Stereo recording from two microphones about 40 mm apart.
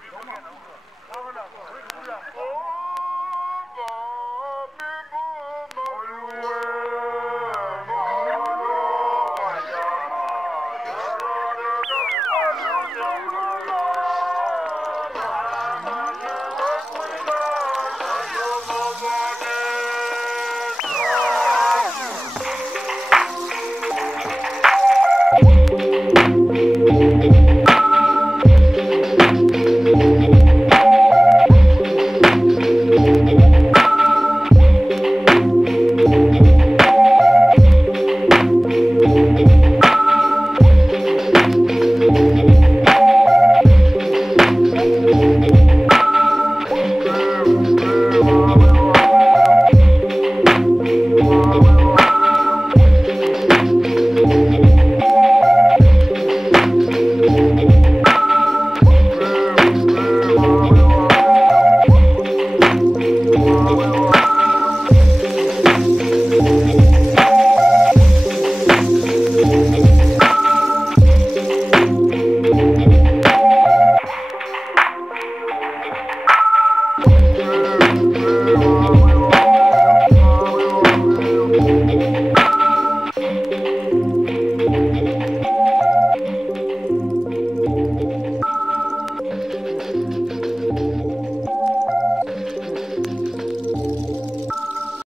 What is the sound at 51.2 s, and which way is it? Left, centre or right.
Organ, centre.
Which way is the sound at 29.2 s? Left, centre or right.
Centre.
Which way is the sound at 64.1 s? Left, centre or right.
Centre.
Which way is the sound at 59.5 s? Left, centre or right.
Centre.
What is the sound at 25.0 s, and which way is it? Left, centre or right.
Music, centre.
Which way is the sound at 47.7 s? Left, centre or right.
Centre.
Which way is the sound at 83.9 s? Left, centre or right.
Centre.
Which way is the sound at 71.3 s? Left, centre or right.
Centre.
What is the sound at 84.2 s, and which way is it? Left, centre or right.
Music, centre.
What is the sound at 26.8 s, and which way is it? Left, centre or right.
Organ, centre.